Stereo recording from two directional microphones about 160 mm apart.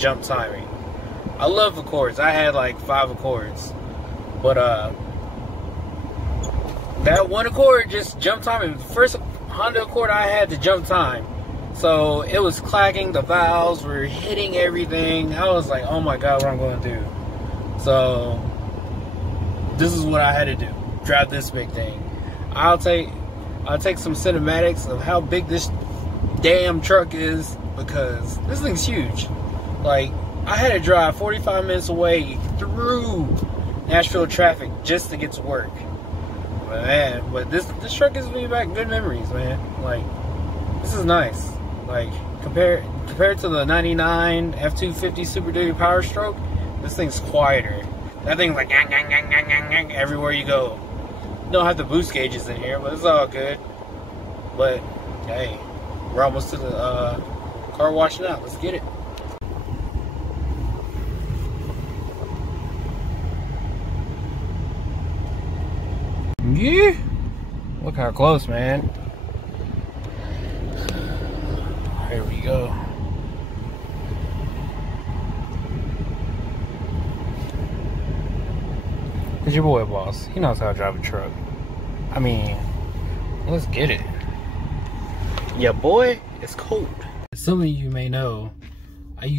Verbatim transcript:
jump timing. I love Accords. I had like five Accords. But uh, that one Accord just jump timing. The first Honda Accord I had to jump time. So it was clacking, the valves were hitting everything. I was like, oh my God, what I'm going to do? So this is what I had to do. Drive this big thing. I'll take, I'll take some cinematics of how big this damn truck is, because this thing's huge. Like, I had to drive forty-five minutes away through Nashville traffic just to get to work. But man, but this this truck gives me back good memories, man. Like, this is nice. Like, compared compared to the ninety-nine F two fifty Super Duty Power Stroke, this thing's quieter. That thing's like gang, gang, gang, gang, gang, gang, everywhere you go. Don't have the boost gauges in here, but it's all good. But hey, we're almost to the uh, car wash now. Let's get it. Yeah, look how close, man. Here we go. It's your boy Boss. He knows how to drive a truck. I mean, let's get it. Yeah, boy, it's cold. As some of you may know, I use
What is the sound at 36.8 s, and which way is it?
Speech, centre (ahead or behind).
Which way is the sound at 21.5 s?
25° left (ahead or behind).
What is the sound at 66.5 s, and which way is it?
Speech, 5° left (ahead or behind).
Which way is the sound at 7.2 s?
5° left (ahead or behind).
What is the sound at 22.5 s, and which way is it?
Speech, 5° left (ahead or behind).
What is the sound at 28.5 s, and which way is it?
Speech, 5° left (ahead or behind).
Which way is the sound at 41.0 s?
5° left (ahead or behind).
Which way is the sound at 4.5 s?
10° left (ahead or behind).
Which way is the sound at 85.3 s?
10° right (ahead or behind).